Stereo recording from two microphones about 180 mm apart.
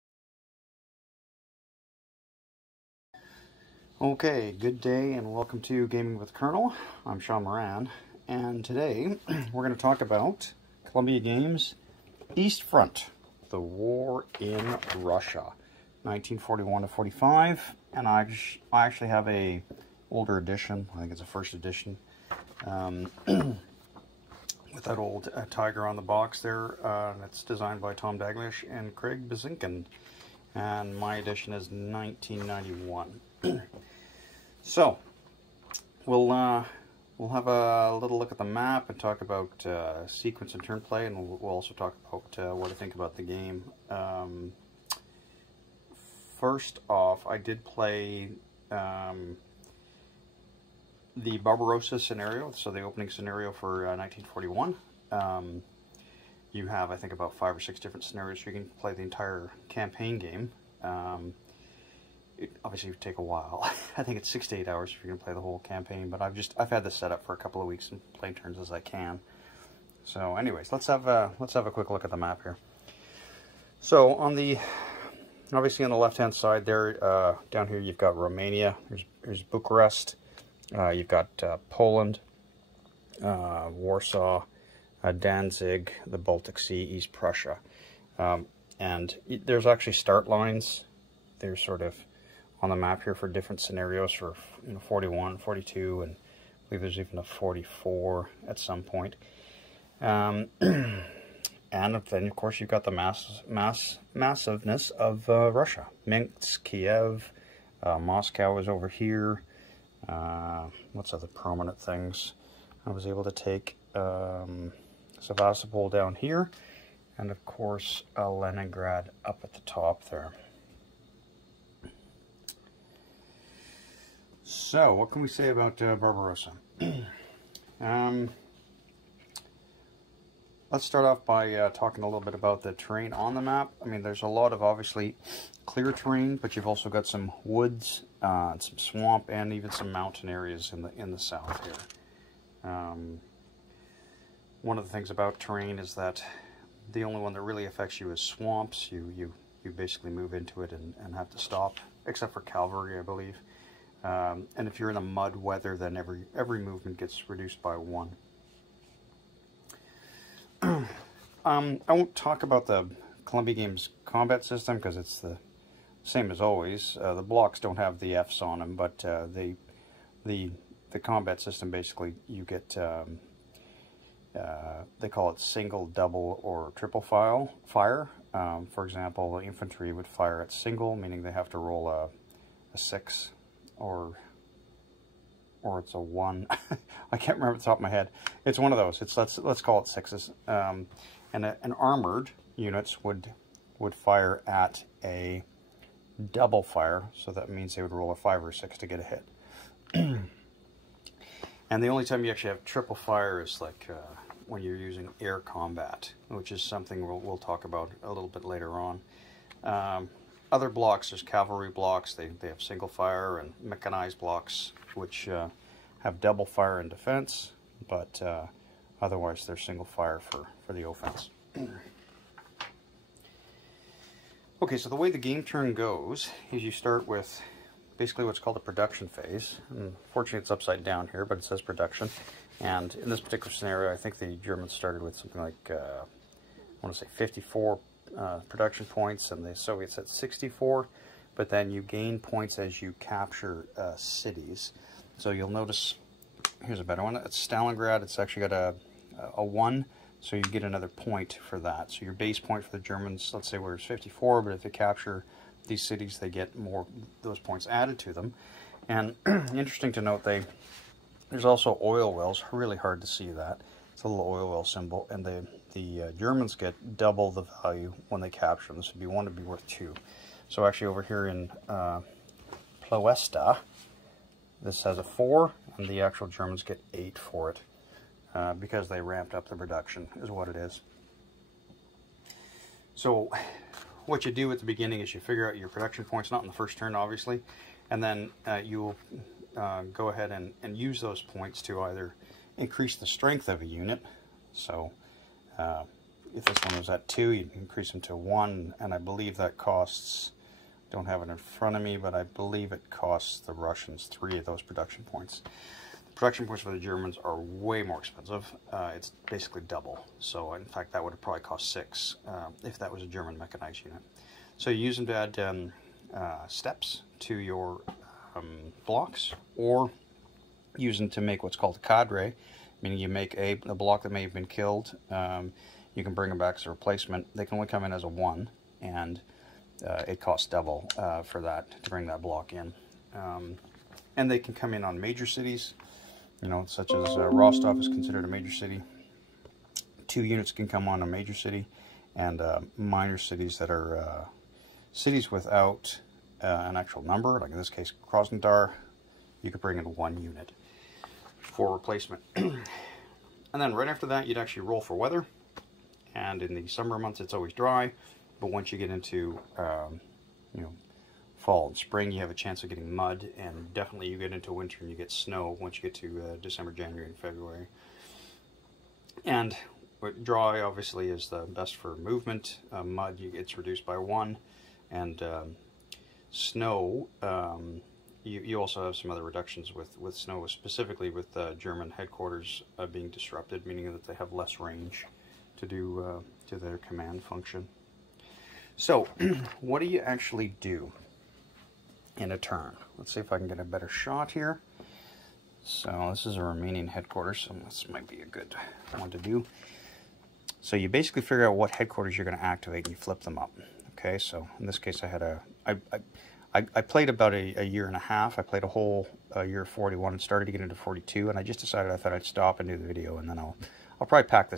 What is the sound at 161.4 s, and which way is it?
Speech, 10° left (ahead or behind).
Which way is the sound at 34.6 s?
15° right (ahead or behind).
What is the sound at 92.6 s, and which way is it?
Speech, 15° right (ahead or behind).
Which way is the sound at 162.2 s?
20° right (ahead or behind).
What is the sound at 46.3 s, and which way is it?
Speech, 15° right (ahead or behind).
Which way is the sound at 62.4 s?
10° right (ahead or behind).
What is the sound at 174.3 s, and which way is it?
Speech, 10° right (ahead or behind).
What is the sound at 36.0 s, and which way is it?
Speech, 10° right (ahead or behind).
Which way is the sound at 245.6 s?
Centre (ahead or behind).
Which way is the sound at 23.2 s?
5° left (ahead or behind).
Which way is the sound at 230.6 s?
10° right (ahead or behind).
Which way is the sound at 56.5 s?
10° right (ahead or behind).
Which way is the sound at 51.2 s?
10° right (ahead or behind).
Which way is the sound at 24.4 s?
5° right (ahead or behind).